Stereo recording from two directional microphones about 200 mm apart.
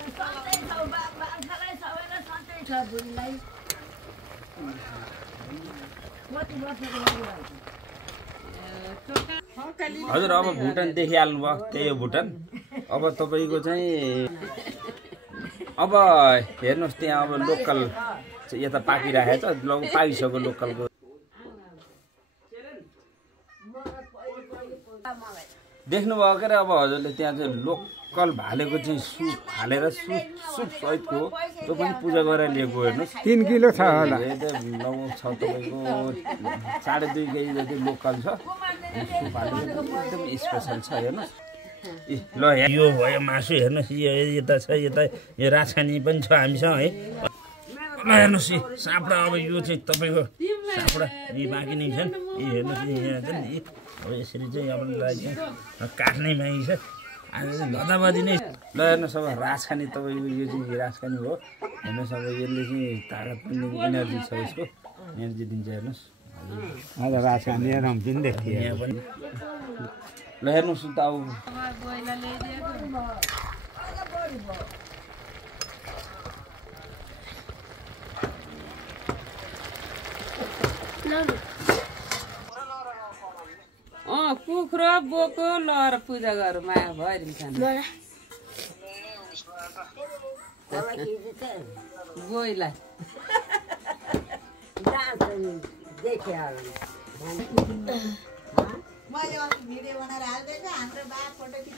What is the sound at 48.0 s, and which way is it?
A man's voice, 65° right (ahead or behind).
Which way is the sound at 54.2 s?
60° right (ahead or behind).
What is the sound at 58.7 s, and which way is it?
A man's voice, 20° right (ahead or behind).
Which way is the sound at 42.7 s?
55° right (ahead or behind).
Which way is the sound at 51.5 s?
55° right (ahead or behind).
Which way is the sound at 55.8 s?
65° right (ahead or behind).